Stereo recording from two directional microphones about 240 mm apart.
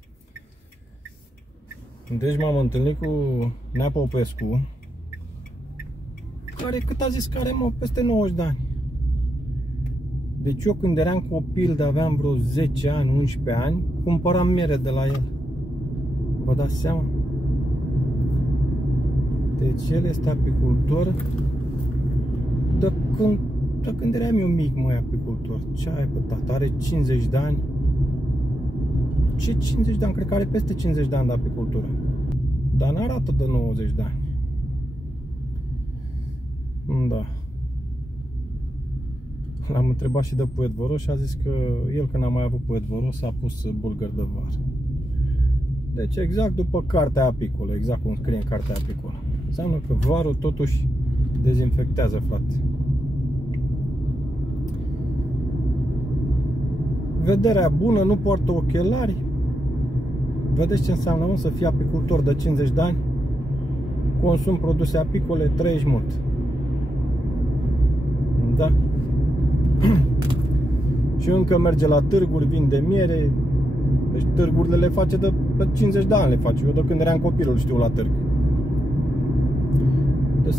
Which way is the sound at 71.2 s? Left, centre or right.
Centre.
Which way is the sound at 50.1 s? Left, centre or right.
Centre.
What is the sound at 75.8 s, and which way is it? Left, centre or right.
Speech, centre.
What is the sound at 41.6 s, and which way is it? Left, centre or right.
Speech, centre.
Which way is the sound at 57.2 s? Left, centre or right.
Centre.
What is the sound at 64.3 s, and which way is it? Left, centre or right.
Speech, centre.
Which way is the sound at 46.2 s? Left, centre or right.
Centre.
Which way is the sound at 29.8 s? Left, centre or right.
Centre.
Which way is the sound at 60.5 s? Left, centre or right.
Centre.